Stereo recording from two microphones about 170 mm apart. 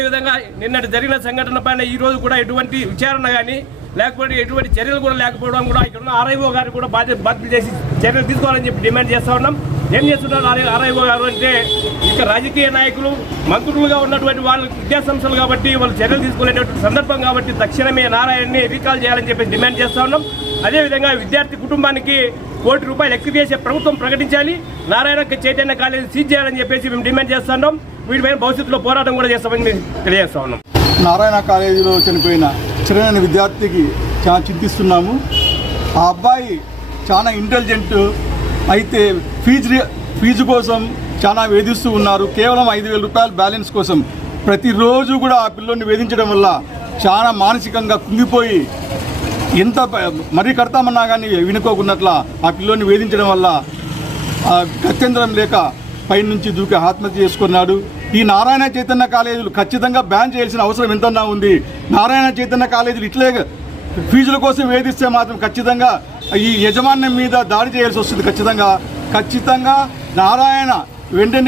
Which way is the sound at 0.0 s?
20° right (ahead or behind).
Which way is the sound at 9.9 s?
55° right (ahead or behind).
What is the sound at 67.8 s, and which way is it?
Speech, 15° right (ahead or behind).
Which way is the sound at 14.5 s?
50° right (ahead or behind).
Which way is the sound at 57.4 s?
10° right (ahead or behind).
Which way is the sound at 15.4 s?
10° right (ahead or behind).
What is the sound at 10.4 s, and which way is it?
Speech, 15° right (ahead or behind).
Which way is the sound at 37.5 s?
15° right (ahead or behind).